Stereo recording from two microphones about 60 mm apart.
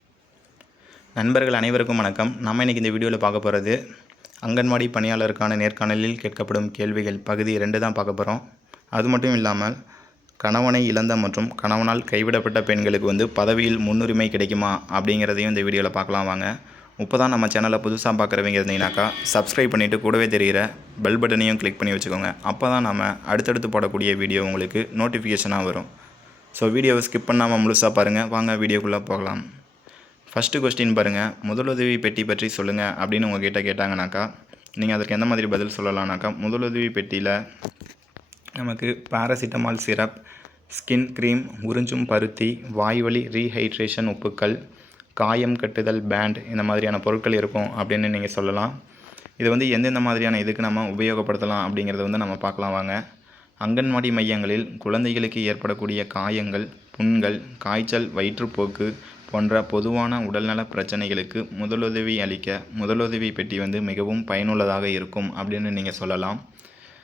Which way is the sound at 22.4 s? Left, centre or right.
Centre.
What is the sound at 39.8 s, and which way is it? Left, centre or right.
Speech, right.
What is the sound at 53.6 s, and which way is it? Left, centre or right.
Speech, right.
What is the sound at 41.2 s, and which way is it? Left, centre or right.
Speech, right.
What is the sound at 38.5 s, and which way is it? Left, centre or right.
Speech, right.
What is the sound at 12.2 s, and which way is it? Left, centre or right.
A man's voice, centre.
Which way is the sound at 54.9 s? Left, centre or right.
Centre.